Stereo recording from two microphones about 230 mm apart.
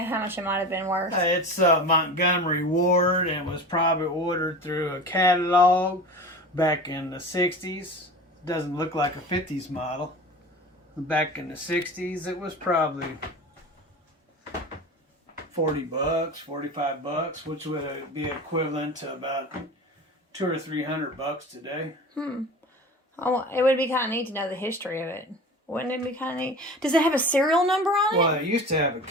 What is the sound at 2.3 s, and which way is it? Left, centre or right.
Speech, left.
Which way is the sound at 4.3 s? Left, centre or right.
Centre.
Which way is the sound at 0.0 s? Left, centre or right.
Centre.